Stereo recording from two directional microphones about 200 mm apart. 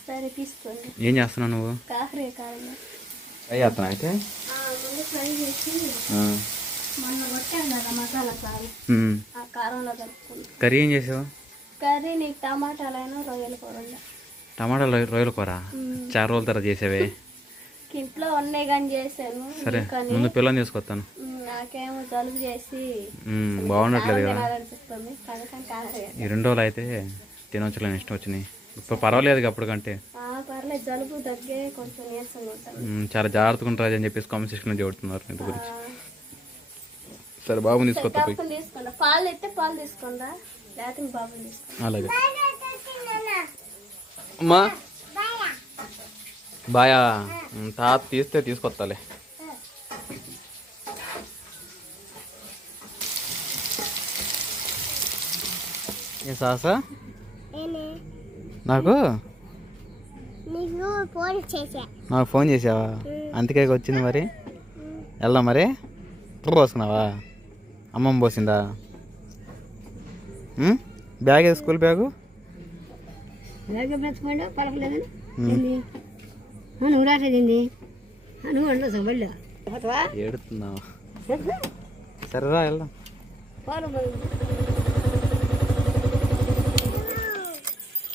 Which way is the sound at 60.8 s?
5° right (ahead or behind).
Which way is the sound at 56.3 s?
5° right (ahead or behind).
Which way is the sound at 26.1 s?
5° right (ahead or behind).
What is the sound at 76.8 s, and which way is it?
A woman's voice, 30° right (ahead or behind).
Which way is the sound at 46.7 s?
Centre (ahead or behind).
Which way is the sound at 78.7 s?
75° right (ahead or behind).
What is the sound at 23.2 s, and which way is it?
Speech, centre (ahead or behind).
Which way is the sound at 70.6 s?
5° right (ahead or behind).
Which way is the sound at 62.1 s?
Centre (ahead or behind).